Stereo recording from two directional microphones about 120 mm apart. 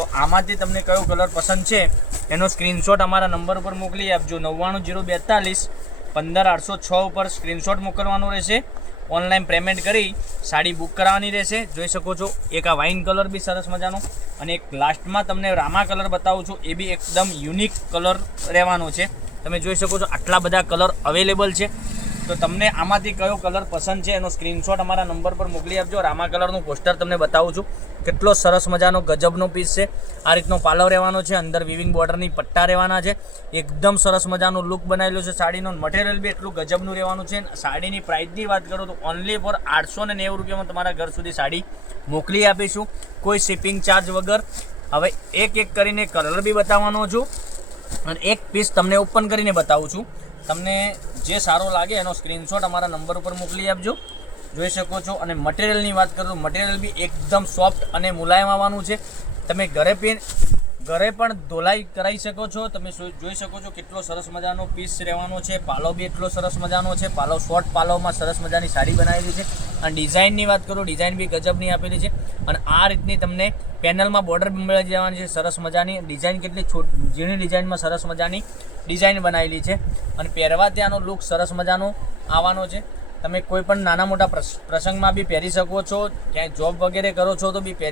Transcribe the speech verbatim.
આમાંથી તમને કયો કલર પસંદ છે એનો સ્ક્રીનશોટ અમારા નંબર ઉપર મોકલી આપજો. નવ્વાણું જીરો બેતાલીસ પંદર આઠસો છ ઉપર સ્ક્રીનશોટ મોકલવાનો રહેશે. ઓનલાઈન પેમેન્ટ કરી સાડી બુક કરાવવાની રહેશે. જોઈ શકો છો એક આ વાઇન કલર બી સરસ મજાનો, અને એક લાસ્ટમાં તમને રામા કલર બતાવું છું, એ બી એકદમ યુનિક કલર રહેવાનો છે. તમે જોઈ શકો છો આટલા બધા કલર અવેલેબલ છે. તો તમને આમાંથી કયો કલર પસંદ છે એનો સ્ક્રીનશોટ અમારા નંબર પર મોકલી આપજો. રામા કલરનું પોસ્ટર તમને બતાવું છું, કેટલો સરસ મજાનો ગજબનો પીસ છે. આ રીતનો પાલવ રહેવાનો છે, અંદર વિવિંગ બોર્ડરની પટ્ટા રહેવાના છે. એકદમ સરસ મજાનો લુક બનાવેલો છે સાડીનો. મટીરિયલ બી એટલું ગજબનું રહેવાનું છે. સાડીની પ્રાઇસની વાત કરું તો ઓનલી ફોર આઠસો ને નેવું રૂપિયામાં તમારા ઘર સુધી સાડી મોકલી આપીશું, કોઈ શિપિંગ ચાર્જ વગર. હવે એક એક કરીને કલર બી બતાવવાનો છું અને એક પીસ તમને ઓપન કરીને બતાવું છું. તમને જે સારો લાગે એનો સ્ક્રીનશોટ અમારા નંબર ઉપર મોકલી આપજો. જોઈ શકો છો. અને મટીરિયલની વાત કરું તો મટીરિયલ બી એકદમ સોફ્ટ અને મુલાયમ આવવાનું છે. તમે ઘરે પી ઘરે પણ ધોલાઈ કરાવી શકો છો. તમે જોઈ શકો છો કેટલો સરસ મજાનો પીસ રહેવાનો છે. પાલવ બી એટલો સરસ મજાનો છે. પાલવ શોર્ટ પાલવમાં સરસ મજાની સાડી બનાવેલી છે. અને ડિઝાઇનની વાત કરું, ડિઝાઇન બી ગજબની આપેલી છે. અને આ રીતની તમને પેનલમાં બોર્ડર મળી જવાની છે સરસ મજાની. ડિઝાઇન કેટલી ઝીણી ડિઝાઇનમાં સરસ મજાની ડિઝાઇન બનાવેલી છે. અને પહેરવા ત્યાંનો લુક સરસ મજાનો આવવાનો છે. તમે કોઈ પણ નાના મોટા પ્રસંગમાં બી પહેરી શકો છો. ક્યાંય જોબ વગેરે કરો છો તો બી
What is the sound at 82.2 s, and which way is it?
Speech, 45° left (ahead or behind).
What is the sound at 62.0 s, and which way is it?
A man's voice, 40° left (ahead or behind).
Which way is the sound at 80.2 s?
50° left (ahead or behind).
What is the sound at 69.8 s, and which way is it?
Speech, 40° left (ahead or behind).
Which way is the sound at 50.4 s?
45° left (ahead or behind).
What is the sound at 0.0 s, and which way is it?
Speech, 25° left (ahead or behind).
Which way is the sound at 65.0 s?
70° left (ahead or behind).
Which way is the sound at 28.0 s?
30° left (ahead or behind).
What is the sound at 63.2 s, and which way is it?
A man's voice, 65° left (ahead or behind).